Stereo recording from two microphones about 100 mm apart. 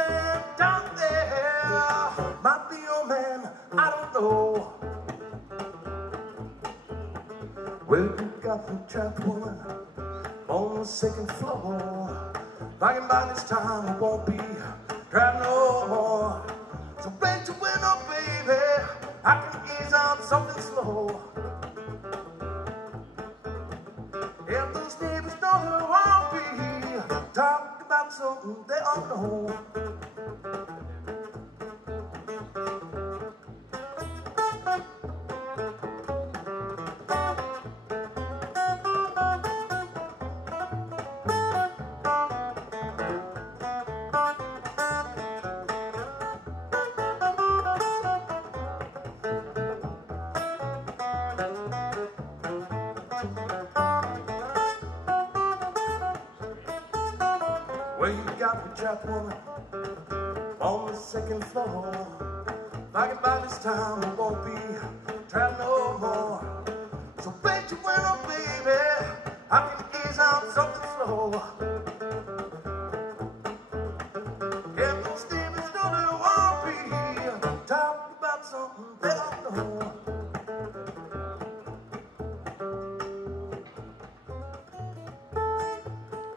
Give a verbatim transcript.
Down there might be your man, I don't know. Well, you got the trapped woman on the second floor. Thinking by this time it won't be trapped no more. So break the window, baby, I can ease out something slow. And those neighbors know who won't be talking about something they all know. Well, you got the trapped woman on the second floor. Like by this time it won't be trapped no more. So bet you window, baby, I can ease out something slow. And those demons know they won't be talking about something they don't know.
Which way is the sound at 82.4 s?
25° right (ahead or behind).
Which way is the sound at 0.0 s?
25° right (ahead or behind).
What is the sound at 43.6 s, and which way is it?
Music, 25° right (ahead or behind).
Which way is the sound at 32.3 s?
25° right (ahead or behind).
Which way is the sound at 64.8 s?
25° right (ahead or behind).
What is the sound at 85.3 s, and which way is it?
Music, 25° right (ahead or behind).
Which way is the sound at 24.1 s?
25° right (ahead or behind).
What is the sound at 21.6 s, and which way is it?
Music, 25° right (ahead or behind).